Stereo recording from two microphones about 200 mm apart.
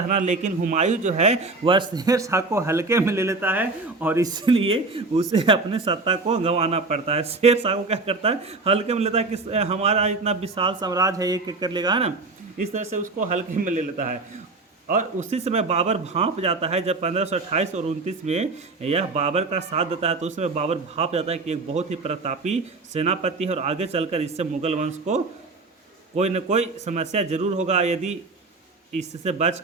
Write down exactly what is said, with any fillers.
था, लेकिन हुमायूं जो है वह शेर शाह को हल्के में ले लेता है और इसलिए उसे अपने सत्ता को गंवाना पड़ता है। शेर शाह को क्या करता है, हल्के में लेता है कि हमारा इतना विशाल साम्राज्य है, ये क्या कर लेगा, है ना, इस तरह से उसको हल्के में ले लेता है। और उसी समय बाबर भांप जाता है, जब पंद्रह सौ अट्ठाईस और उनतीस में यह बाबर का साथ देता है तो उस समय बाबर भांप जाता है कि एक बहुत ही प्रतापी सेनापति है और आगे चलकर इससे मुगल वंश को कोई न कोई समस्या जरूर होगा, यदि इससे बच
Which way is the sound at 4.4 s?
25° right (ahead or behind).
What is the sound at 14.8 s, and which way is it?
Speech, 40° right (ahead or behind).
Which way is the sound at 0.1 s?
35° right (ahead or behind).